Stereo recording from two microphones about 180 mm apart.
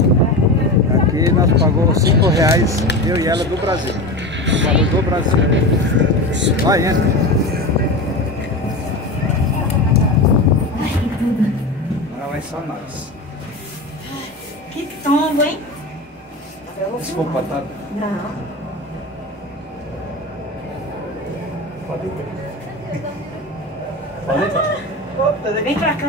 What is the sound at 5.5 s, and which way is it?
Speech, 90° right.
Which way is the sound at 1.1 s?
20° right (ahead or behind).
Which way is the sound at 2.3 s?
20° right (ahead or behind).